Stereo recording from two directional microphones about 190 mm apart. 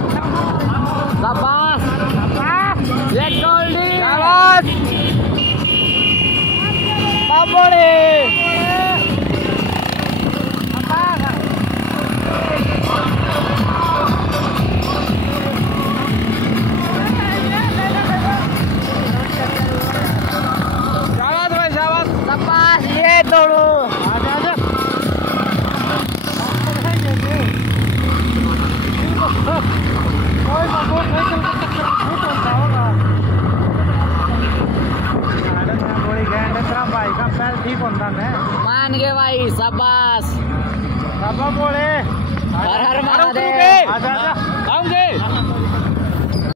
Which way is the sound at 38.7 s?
55° left (ahead or behind).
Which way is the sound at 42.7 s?
45° left (ahead or behind).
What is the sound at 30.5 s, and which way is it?
Vehicle, 5° left (ahead or behind).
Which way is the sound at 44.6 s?
45° left (ahead or behind).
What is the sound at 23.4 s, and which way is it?
Music, 45° left (ahead or behind).